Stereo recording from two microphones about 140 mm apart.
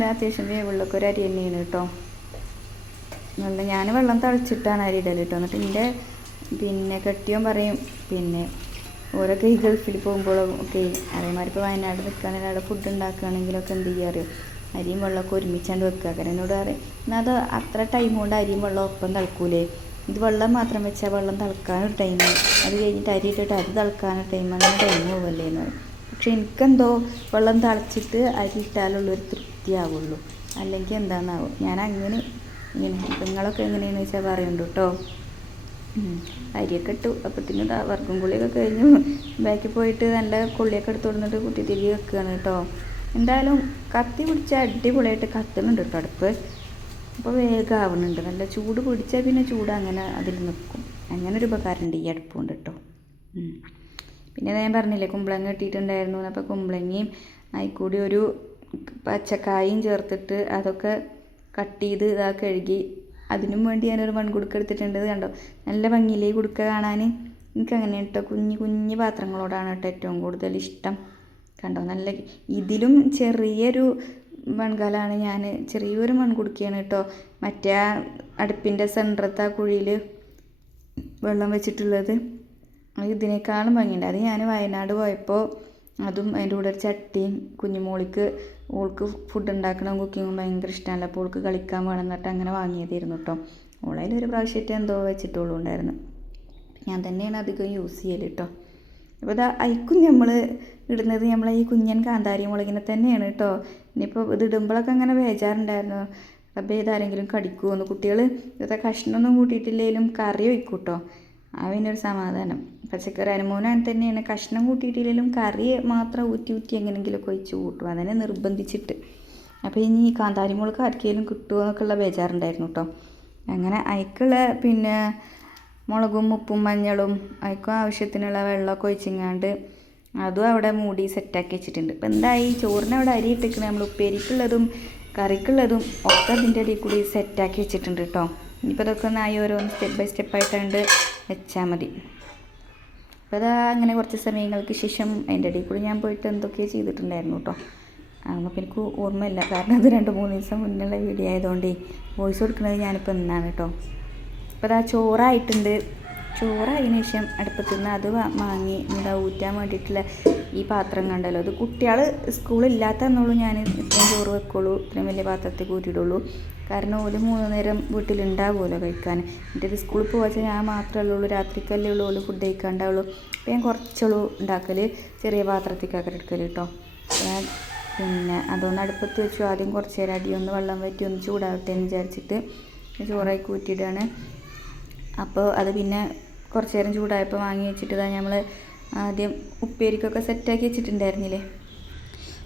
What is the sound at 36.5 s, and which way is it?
A woman's voice, 15° right (ahead or behind).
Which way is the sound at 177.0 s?
5° right (ahead or behind).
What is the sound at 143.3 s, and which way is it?
A woman's voice, 15° right (ahead or behind).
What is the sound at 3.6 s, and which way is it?
Speech, 15° right (ahead or behind).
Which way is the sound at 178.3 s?
15° right (ahead or behind).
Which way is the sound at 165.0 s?
20° right (ahead or behind).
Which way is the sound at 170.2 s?
15° right (ahead or behind).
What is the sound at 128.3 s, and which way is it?
A woman's voice, 15° right (ahead or behind).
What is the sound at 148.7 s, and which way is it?
Speech, 5° left (ahead or behind).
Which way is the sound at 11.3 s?
25° right (ahead or behind).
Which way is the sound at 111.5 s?
15° right (ahead or behind).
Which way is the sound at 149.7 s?
20° right (ahead or behind).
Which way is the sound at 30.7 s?
25° right (ahead or behind).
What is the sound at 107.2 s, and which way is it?
A woman's voice, 15° right (ahead or behind).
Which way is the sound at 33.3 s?
20° right (ahead or behind).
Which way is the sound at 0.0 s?
15° right (ahead or behind).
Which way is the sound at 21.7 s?
25° right (ahead or behind).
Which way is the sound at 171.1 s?
20° right (ahead or behind).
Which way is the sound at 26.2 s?
25° right (ahead or behind).